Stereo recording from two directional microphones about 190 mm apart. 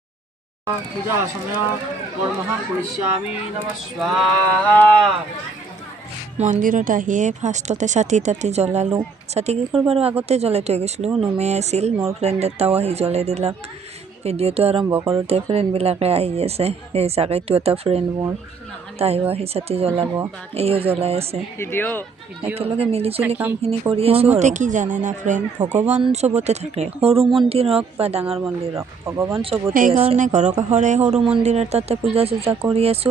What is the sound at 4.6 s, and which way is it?
Speech, 10° left (ahead or behind).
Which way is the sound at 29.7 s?
45° right (ahead or behind).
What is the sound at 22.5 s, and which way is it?
A woman's voice, 30° right (ahead or behind).